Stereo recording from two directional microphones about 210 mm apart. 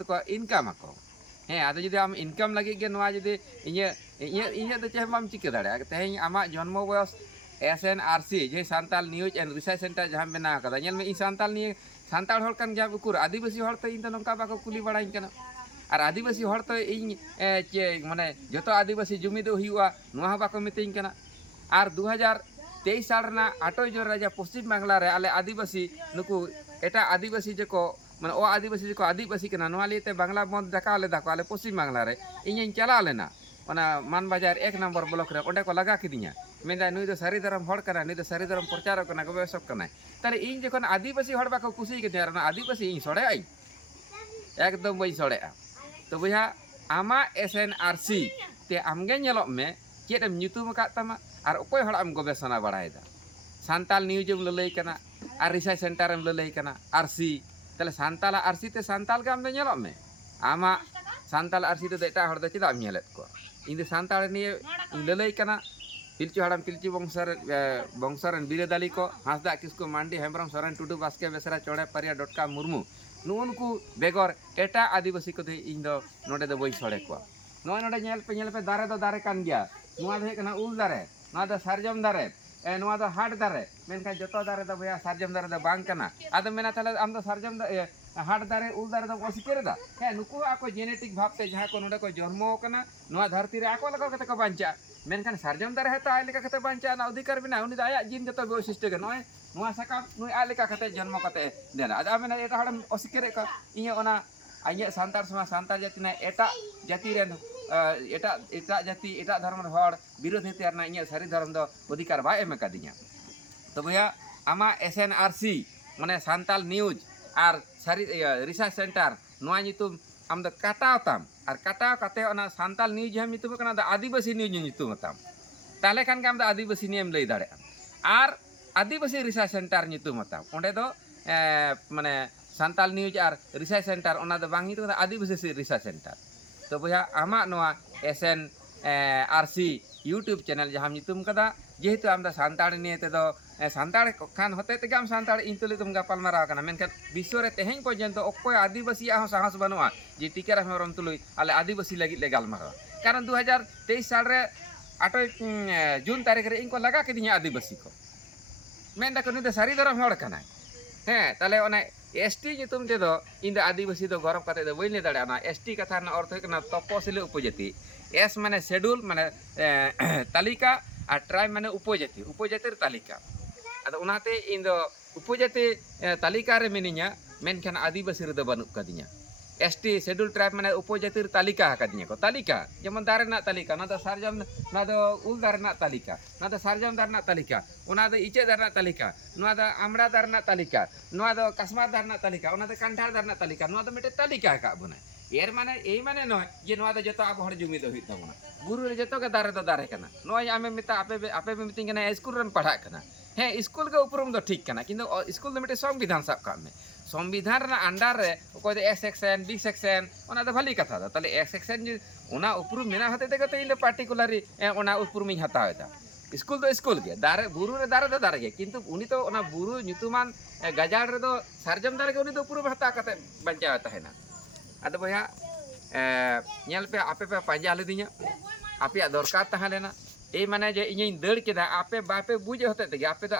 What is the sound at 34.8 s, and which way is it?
Speech, 15° right (ahead or behind).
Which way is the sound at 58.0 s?
25° right (ahead or behind).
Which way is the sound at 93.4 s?
20° right (ahead or behind).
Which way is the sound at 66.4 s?
20° right (ahead or behind).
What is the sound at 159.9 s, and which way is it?
Speech, 25° right (ahead or behind).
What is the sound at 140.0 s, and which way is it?
Speech, 25° right (ahead or behind).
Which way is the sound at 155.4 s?
Centre (ahead or behind).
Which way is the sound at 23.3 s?
25° right (ahead or behind).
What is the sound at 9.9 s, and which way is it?
Speech, 25° right (ahead or behind).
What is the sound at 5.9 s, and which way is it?
Speech, 25° right (ahead or behind).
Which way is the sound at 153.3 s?
Centre (ahead or behind).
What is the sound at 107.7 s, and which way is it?
Speech, 25° right (ahead or behind).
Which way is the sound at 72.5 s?
5° right (ahead or behind).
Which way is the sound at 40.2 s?
25° right (ahead or behind).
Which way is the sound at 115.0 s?
35° right (ahead or behind).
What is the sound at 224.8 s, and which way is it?
Speech, 5° right (ahead or behind).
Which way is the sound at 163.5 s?
Centre (ahead or behind).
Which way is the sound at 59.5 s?
25° right (ahead or behind).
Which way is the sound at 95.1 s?
10° left (ahead or behind).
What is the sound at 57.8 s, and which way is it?
Speech, 5° right (ahead or behind).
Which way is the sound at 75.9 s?
25° right (ahead or behind).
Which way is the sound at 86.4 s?
20° right (ahead or behind).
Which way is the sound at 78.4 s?
5° left (ahead or behind).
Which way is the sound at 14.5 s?
25° right (ahead or behind).